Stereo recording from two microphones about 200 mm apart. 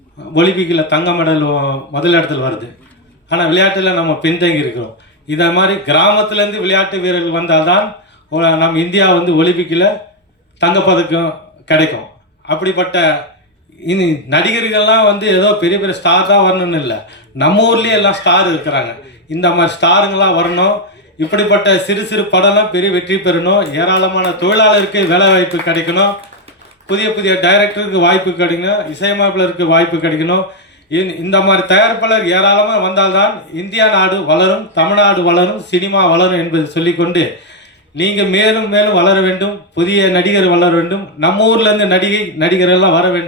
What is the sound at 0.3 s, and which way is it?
A man's voice, 60° left (ahead or behind).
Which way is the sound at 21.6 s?
60° left (ahead or behind).